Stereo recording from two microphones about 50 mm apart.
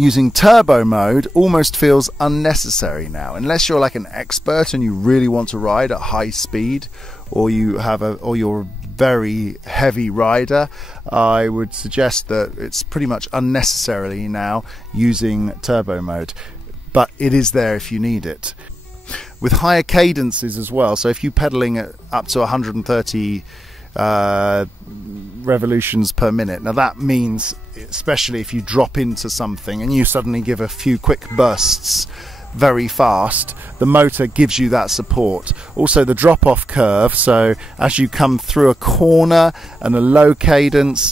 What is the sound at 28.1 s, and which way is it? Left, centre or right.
Speech, centre.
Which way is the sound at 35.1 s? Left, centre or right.
Centre.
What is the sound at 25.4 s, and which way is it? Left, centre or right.
A man's voice, right.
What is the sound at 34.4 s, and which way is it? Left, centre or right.
Speech, centre.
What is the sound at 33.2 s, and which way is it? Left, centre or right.
Speech, right.